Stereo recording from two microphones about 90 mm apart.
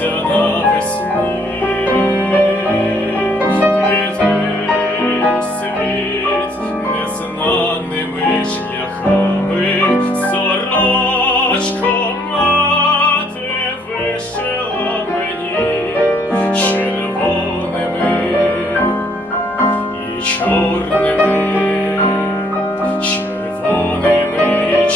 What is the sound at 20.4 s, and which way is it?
Music, 20° left (ahead or behind).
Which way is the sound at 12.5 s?
15° left (ahead or behind).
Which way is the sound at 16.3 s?
15° left (ahead or behind).